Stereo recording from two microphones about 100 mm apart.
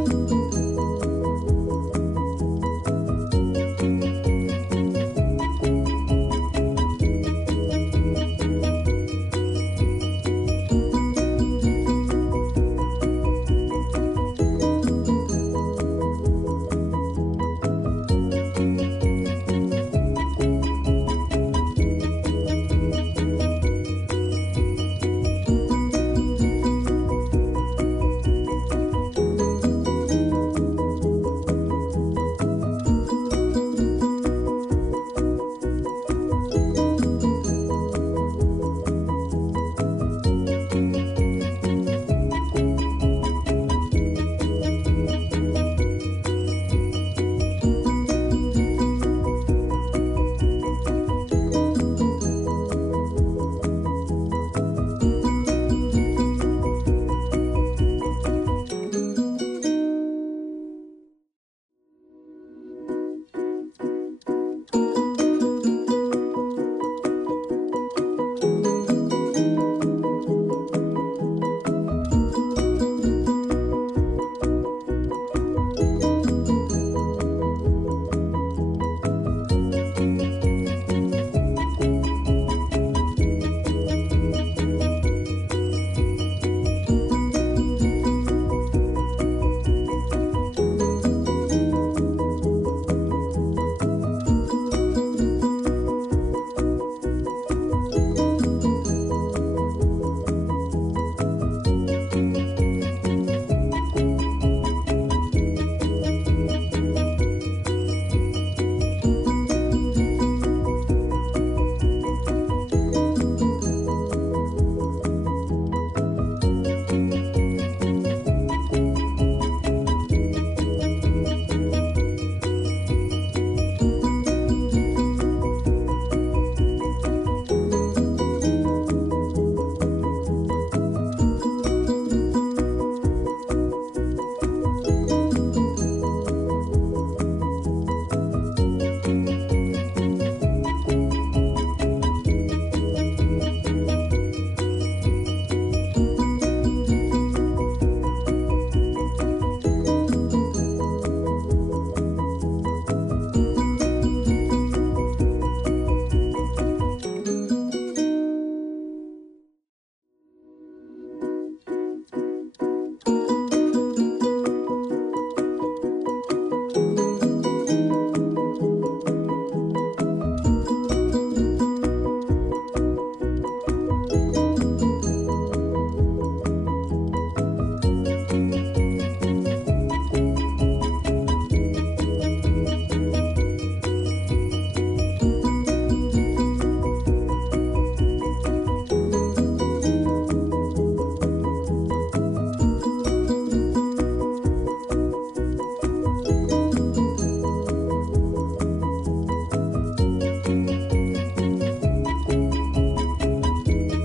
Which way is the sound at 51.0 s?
5° left (ahead or behind).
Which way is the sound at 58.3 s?
Centre (ahead or behind).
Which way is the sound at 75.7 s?
Centre (ahead or behind).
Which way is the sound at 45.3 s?
10° right (ahead or behind).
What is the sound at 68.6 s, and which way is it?
Music, 5° left (ahead or behind).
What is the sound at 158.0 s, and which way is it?
Music, centre (ahead or behind).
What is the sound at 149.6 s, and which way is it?
Music, centre (ahead or behind).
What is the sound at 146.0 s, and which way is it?
Music, 5° left (ahead or behind).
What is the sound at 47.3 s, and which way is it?
Music, centre (ahead or behind).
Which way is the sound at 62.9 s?
15° right (ahead or behind).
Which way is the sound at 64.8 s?
5° left (ahead or behind).